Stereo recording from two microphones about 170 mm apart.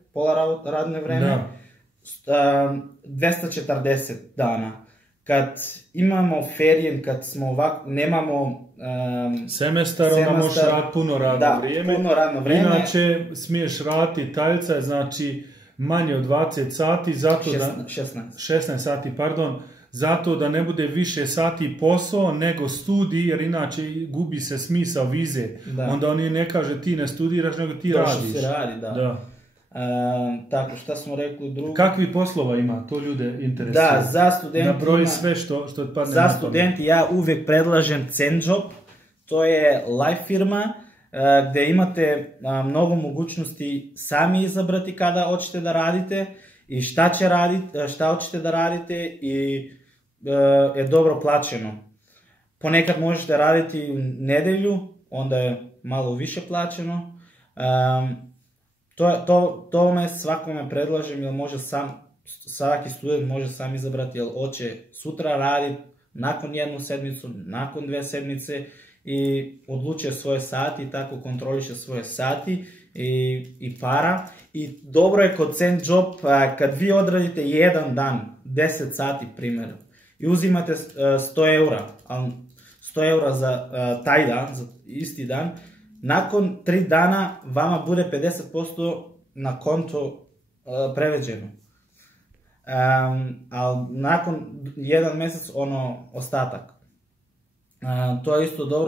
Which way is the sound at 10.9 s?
20° right (ahead or behind).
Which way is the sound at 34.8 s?
20° right (ahead or behind).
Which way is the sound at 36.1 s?
10° left (ahead or behind).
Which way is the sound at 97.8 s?
10° left (ahead or behind).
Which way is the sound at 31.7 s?
25° right (ahead or behind).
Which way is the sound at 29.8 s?
10° left (ahead or behind).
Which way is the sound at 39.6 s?
10° left (ahead or behind).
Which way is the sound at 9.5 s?
30° right (ahead or behind).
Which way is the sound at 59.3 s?
10° left (ahead or behind).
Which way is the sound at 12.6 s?
25° right (ahead or behind).